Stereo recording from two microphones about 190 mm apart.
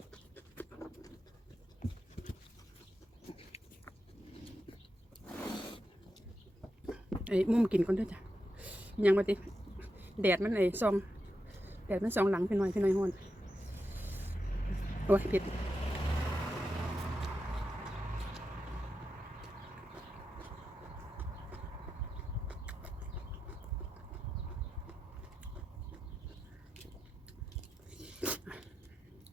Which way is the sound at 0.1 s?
10° left (ahead or behind).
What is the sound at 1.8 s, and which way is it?
Horse, 40° left (ahead or behind).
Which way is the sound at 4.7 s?
25° left (ahead or behind).